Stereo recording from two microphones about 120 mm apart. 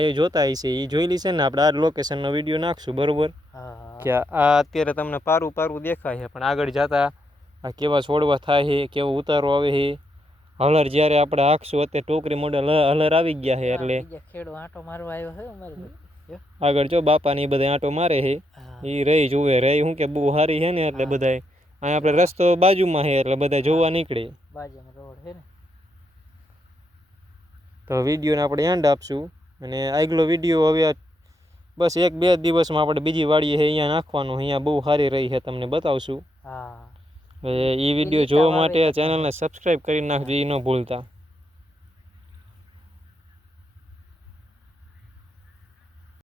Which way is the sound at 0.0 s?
35° right (ahead or behind).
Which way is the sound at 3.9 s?
15° right (ahead or behind).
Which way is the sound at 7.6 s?
35° right (ahead or behind).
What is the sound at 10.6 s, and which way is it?
Speech, 55° right (ahead or behind).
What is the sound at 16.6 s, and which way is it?
Speech, 55° right (ahead or behind).